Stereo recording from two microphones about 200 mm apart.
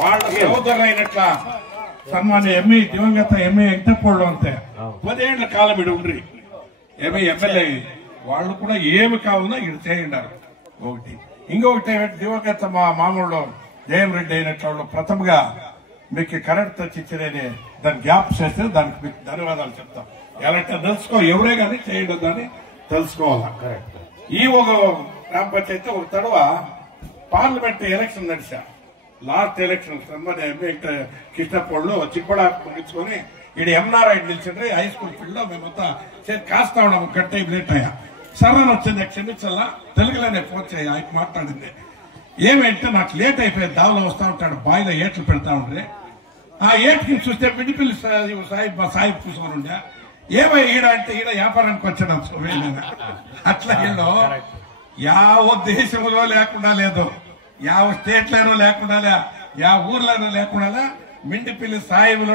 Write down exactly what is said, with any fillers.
వాళ్ళ సోదరైనట్ల సన్మాన్య ఎంఈ దివంగత ఎంఈ వెంకటప్పళ్ళు అంతే పదేళ్ల కాలం ఇడు ఉండ్రి ఎంఈ ఎమ్మెల్యే వాళ్ళు కూడా ఏమి కావాలన్నా ఇక్కడ చేయండారు ఒకటి. ఇంకొకటి దివంగత మా మామూలు జయం రెడ్డి అయినట్లు ప్రథమగా మీకు కరెంట్ తెచ్చిచ్చినని దాన్ని గ్యాప్ చేస్తే దానికి మీకు ధన్యవాదాలు చెప్తాం. ఎలాంటి తెలుసుకో ఎవరే కానీ చేయండి దాన్ని తెలుసుకోవాలి. ఈ ఒక గ్రామ పంచాయతీ ఒక తడవ parliament election నడిచా last election సన్మాన్య MP కృష్ణప్పళ్ళు చిక్కుడా ముగించుకొని ఈడ ఎంనారాయణ నిలిచిండ్రి హై స్కూల్ ఫీల్డ్ లో మేమంతా కాస్తా ఉన్నాము. గంట లేట్ అయ్యా సరే వచ్చింది క్షమించాలా తెలుగులోనే ఫోన్ చేయ మాట్లాడింది. ఏమంటే నాకు లేట్ అయిపోయింది దావలో వస్తా ఉంటాడు బాయిలో ఏట్లు పెడతా ఉండ్రి. ఆ ఏట్కి చూస్తే మిడిపిల్లి సాహిబ్ మా సాహిబ్ కూర్చొని ఉండే ఏమై ఈడ అంటే ఈడ వ్యాపారానికి వచ్చాడు అట్లా వీళ్ళు యావ దేశంలో లేకుండా లేదు, యావ స్టేట్లోనూ లేకుండా, యా ఊర్లోనూ లేకుండా మిండిపిల్లి సాహిబులు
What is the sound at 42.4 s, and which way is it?
A man's voice, 60° right (ahead or behind).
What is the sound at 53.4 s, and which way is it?
A man's voice, 65° right (ahead or behind).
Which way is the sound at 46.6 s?
60° right (ahead or behind).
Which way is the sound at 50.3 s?
60° right (ahead or behind).